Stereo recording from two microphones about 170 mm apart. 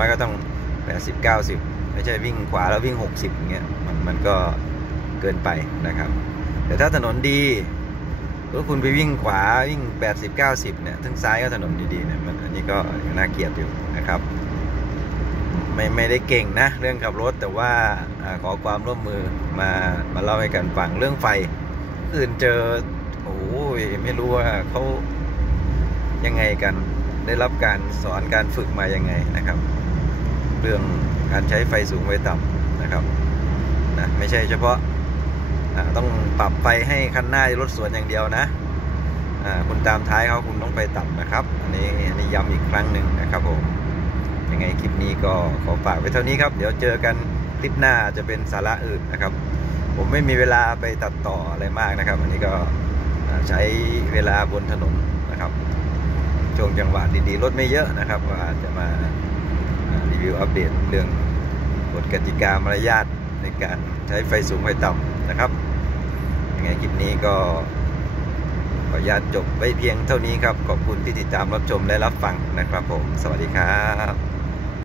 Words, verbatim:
ก็ต้องแปดสิบ เก้าสิบไม่ใช่วิ่งขวาแล้ววิ่งหกสิบอย่างเงี้ยมันมันก็เกินไปนะครับแต่ถ้าถนนดีถ้าคุณไปวิ่งขวาวิ่งแปดสิบ เก้าสิบเนี่ยทั้งซ้ายก็ถนนดีๆเนี่ยมันอันนี้ก็น่าเกลียดอยู่นะครับไม่ไม่ได้เก่งนะเรื่องขับรถแต่ว่าขอความร่วมมือมามาเล่าให้กันฟังเรื่องไฟอื่นเจอโอ้ยไม่รู้ว่าเขายังไงกันได้รับการสอนการฝึกมายังไงนะครับเรื่องการใช้ไฟสูงไฟต่ำนะครับนะไม่ใช่เฉพาะต้องปรับไฟให้คันหน้ารถสวนอย่างเดียวนะคุณตามท้ายเขาคุณต้องไฟต่ำนะครับอันนี้อันนี้ย้ำอีกครั้งหนึ่งนะครับผมยังไงคลิปนี้ก็ขอฝากไว้เท่านี้ครับเดี๋ยวเจอกันคลิปหน้าจะเป็นสาระอื่นนะครับผมไม่มีเวลาไปตัดต่ออะไรมากนะครับอันนี้ก็ใช้เวลาบนถนนนะครับช่วงจังหวะดีๆรถไม่เยอะนะครับก็อาจจะมารีวิวอัปเดตเรื่องกฎกติกามารยาทในการใช้ไฟสูงไฟต่ำนะครับยังไงคลิปนี้ก็ขออนุญาตจบไว้เพียงเท่านี้ครับขอบคุณที่ติดตามรับชมและรับฟังนะครับผมสวัสดีครับ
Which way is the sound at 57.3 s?
20° left (ahead or behind).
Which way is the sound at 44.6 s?
15° left (ahead or behind).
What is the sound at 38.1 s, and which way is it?
Speech, 15° left (ahead or behind).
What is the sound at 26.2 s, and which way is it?
Speech, 10° left (ahead or behind).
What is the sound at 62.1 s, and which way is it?
Speech, 15° left (ahead or behind).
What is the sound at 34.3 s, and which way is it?
Speech, 15° left (ahead or behind).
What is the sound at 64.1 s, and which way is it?
Speech, 15° left (ahead or behind).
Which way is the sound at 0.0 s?
15° left (ahead or behind).